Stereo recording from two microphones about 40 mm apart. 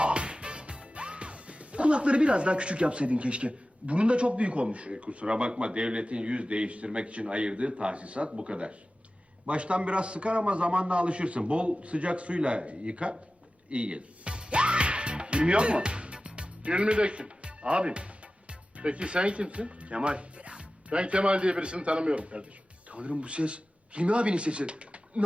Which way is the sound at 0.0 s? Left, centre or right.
Right.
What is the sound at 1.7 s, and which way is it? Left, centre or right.
Speech, right.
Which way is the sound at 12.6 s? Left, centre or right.
Right.